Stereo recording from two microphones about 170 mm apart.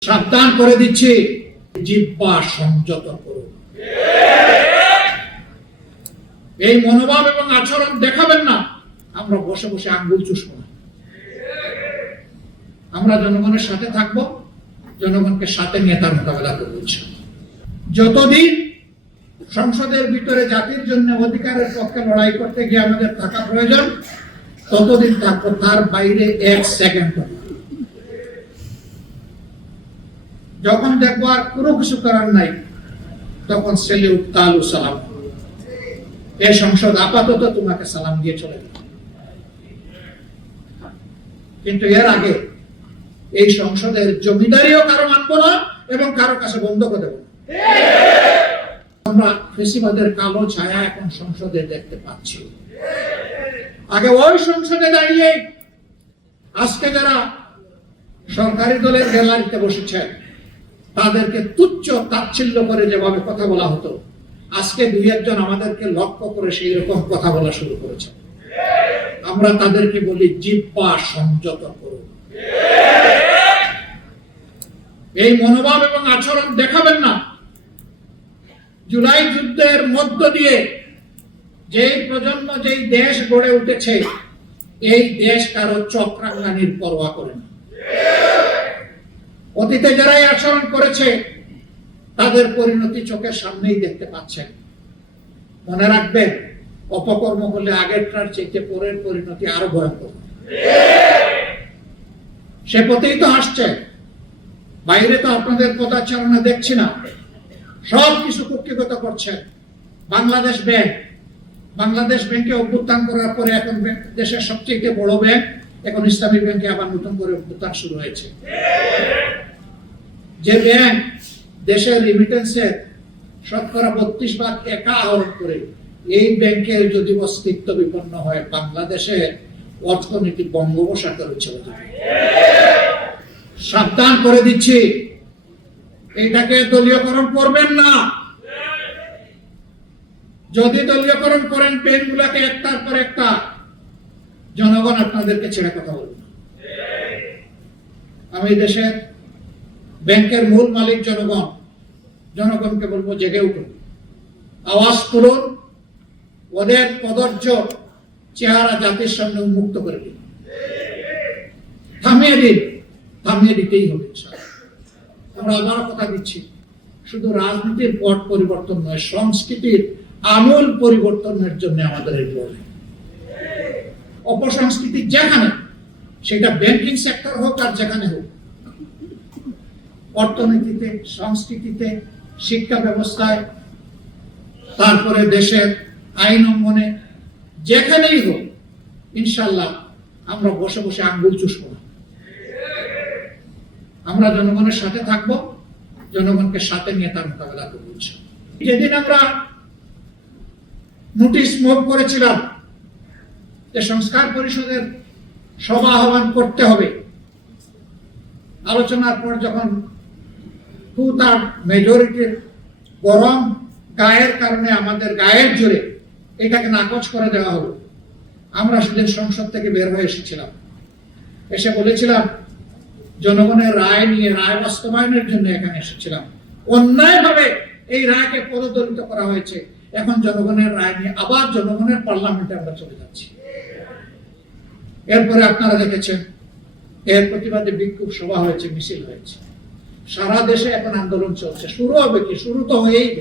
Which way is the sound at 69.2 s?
30° right (ahead or behind).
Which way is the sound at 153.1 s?
30° right (ahead or behind).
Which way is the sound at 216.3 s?
30° right (ahead or behind).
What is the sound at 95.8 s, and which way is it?
A man's voice, 30° right (ahead or behind).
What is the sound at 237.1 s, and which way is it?
A man's voice, 30° right (ahead or behind).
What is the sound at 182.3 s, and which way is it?
A man's voice, 30° right (ahead or behind).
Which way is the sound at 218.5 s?
30° right (ahead or behind).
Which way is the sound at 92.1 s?
30° right (ahead or behind).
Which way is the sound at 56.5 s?
30° right (ahead or behind).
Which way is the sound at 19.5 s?
30° right (ahead or behind).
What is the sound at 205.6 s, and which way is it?
A man's voice, 30° right (ahead or behind).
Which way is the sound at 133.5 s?
30° right (ahead or behind).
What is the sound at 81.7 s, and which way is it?
A man's voice, 30° right (ahead or behind).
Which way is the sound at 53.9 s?
30° right (ahead or behind).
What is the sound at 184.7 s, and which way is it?
A man's voice, 30° right (ahead or behind).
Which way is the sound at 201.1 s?
30° right (ahead or behind).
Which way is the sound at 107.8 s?
30° right (ahead or behind).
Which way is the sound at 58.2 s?
30° right (ahead or behind).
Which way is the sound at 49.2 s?
30° right (ahead or behind).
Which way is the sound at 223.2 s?
35° right (ahead or behind).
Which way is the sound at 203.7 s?
30° right (ahead or behind).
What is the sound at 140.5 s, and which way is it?
A man's voice, 30° right (ahead or behind).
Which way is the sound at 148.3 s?
30° right (ahead or behind).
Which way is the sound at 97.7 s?
30° right (ahead or behind).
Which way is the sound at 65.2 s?
30° right (ahead or behind).